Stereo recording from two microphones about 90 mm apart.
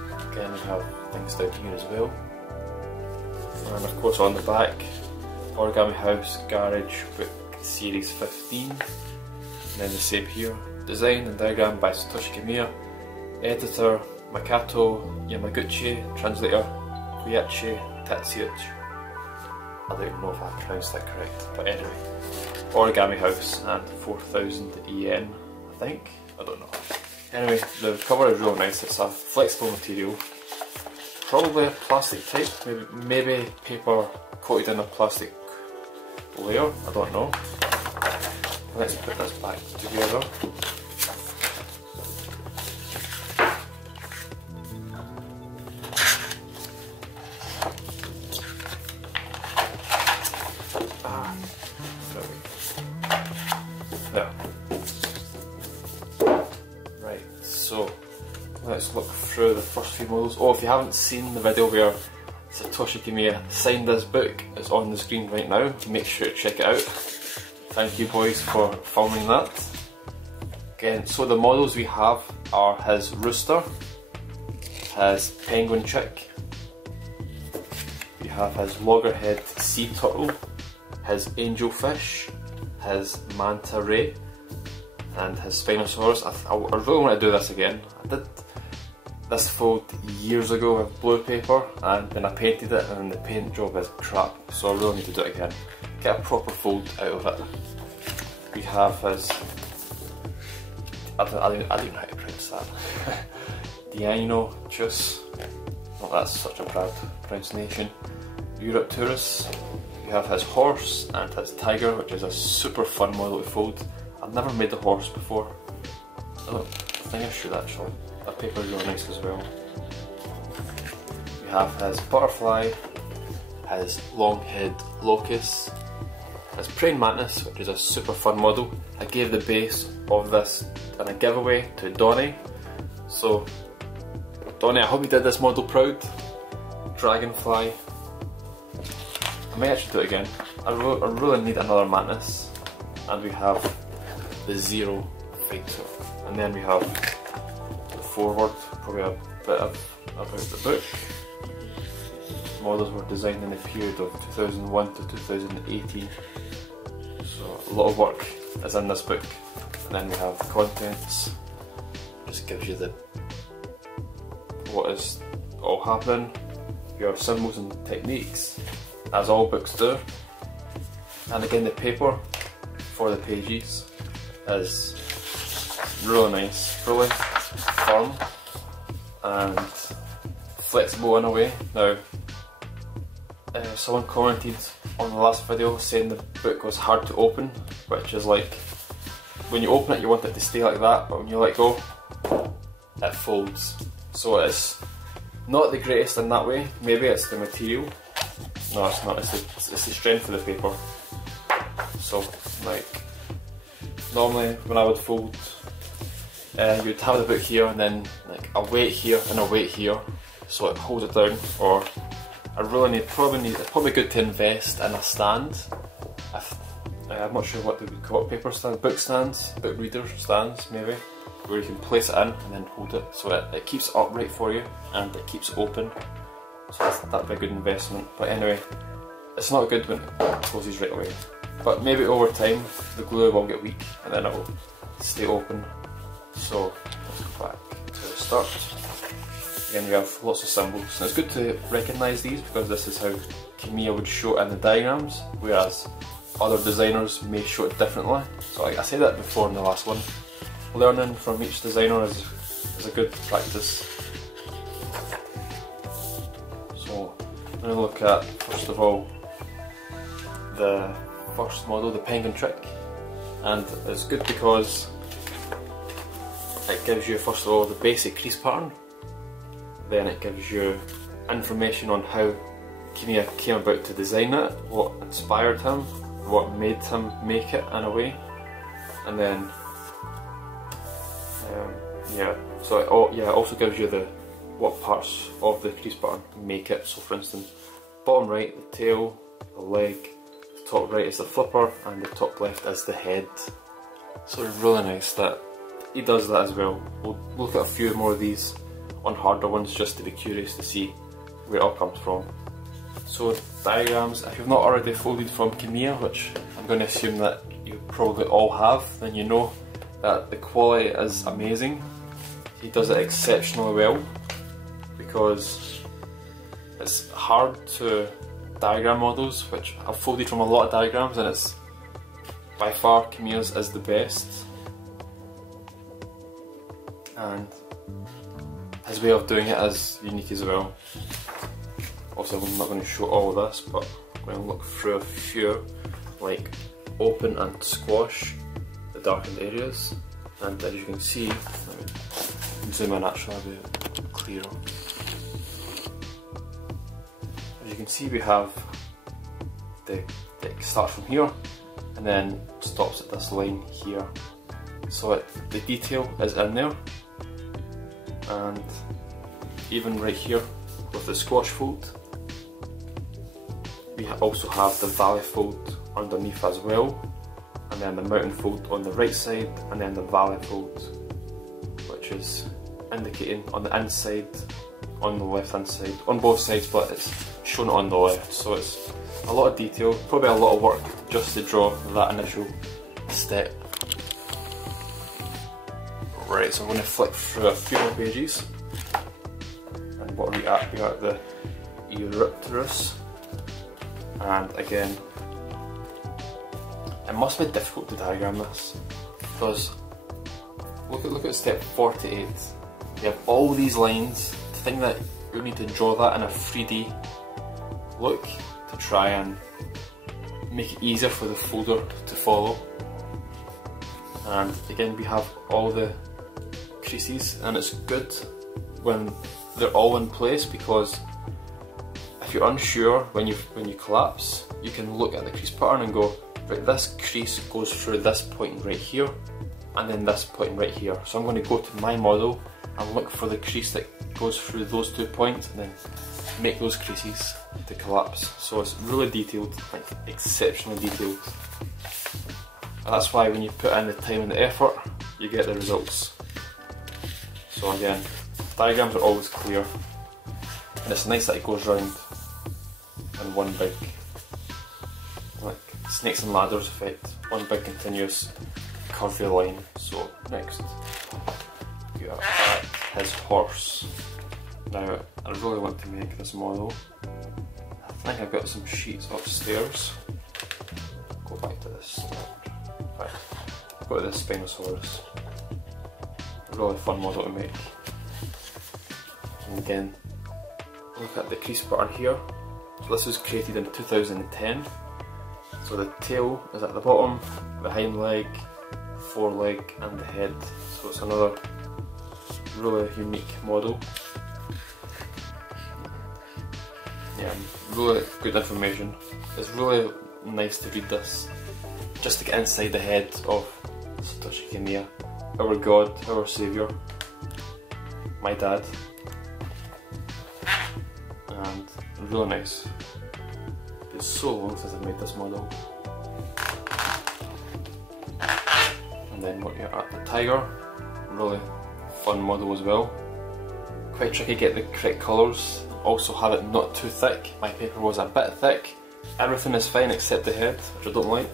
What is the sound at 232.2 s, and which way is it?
Speech, 5° right (ahead or behind).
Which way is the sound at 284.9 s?
35° right (ahead or behind).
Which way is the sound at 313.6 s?
35° right (ahead or behind).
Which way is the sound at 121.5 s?
15° right (ahead or behind).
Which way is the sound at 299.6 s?
15° right (ahead or behind).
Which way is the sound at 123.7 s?
15° right (ahead or behind).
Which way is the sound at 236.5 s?
10° right (ahead or behind).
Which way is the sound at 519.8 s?
15° right (ahead or behind).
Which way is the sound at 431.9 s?
20° right (ahead or behind).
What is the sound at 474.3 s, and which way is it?
Speech, 5° right (ahead or behind).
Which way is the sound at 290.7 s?
35° right (ahead or behind).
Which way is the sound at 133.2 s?
20° right (ahead or behind).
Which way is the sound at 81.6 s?
25° right (ahead or behind).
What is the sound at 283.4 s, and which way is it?
Speech, 20° right (ahead or behind).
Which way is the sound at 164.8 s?
20° right (ahead or behind).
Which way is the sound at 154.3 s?
35° right (ahead or behind).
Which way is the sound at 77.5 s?
5° right (ahead or behind).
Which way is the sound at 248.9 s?
20° right (ahead or behind).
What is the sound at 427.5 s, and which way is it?
Speech, 35° right (ahead or behind).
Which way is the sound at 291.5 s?
35° right (ahead or behind).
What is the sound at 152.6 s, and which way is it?
Speech, 25° right (ahead or behind).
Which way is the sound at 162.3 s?
15° right (ahead or behind).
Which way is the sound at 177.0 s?
Centre (ahead or behind).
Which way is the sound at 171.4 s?
5° right (ahead or behind).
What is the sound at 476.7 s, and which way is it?
Speech, 20° right (ahead or behind).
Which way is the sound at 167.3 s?
30° right (ahead or behind).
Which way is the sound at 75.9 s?
35° right (ahead or behind).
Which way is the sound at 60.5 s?
20° right (ahead or behind).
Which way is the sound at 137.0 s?
25° right (ahead or behind).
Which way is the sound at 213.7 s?
25° right (ahead or behind).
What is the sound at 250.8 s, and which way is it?
Speech, 20° right (ahead or behind).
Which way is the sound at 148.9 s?
30° right (ahead or behind).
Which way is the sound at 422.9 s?
20° right (ahead or behind).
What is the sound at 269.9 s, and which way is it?
Speech, 30° right (ahead or behind).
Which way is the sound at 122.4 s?
35° right (ahead or behind).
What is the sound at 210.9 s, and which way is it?
Speech, 25° right (ahead or behind).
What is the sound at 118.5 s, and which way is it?
Speech, centre (ahead or behind).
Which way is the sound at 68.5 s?
40° right (ahead or behind).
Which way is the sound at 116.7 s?
10° left (ahead or behind).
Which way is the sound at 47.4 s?
5° right (ahead or behind).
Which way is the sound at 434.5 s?
15° right (ahead or behind).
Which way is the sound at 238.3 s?
Centre (ahead or behind).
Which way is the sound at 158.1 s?
20° right (ahead or behind).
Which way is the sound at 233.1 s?
25° right (ahead or behind).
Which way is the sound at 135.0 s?
20° right (ahead or behind).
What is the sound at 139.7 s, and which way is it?
Speech, 25° right (ahead or behind).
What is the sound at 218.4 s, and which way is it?
Speech, 20° right (ahead or behind).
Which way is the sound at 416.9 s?
20° right (ahead or behind).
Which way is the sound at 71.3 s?
40° right (ahead or behind).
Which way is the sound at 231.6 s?
20° right (ahead or behind).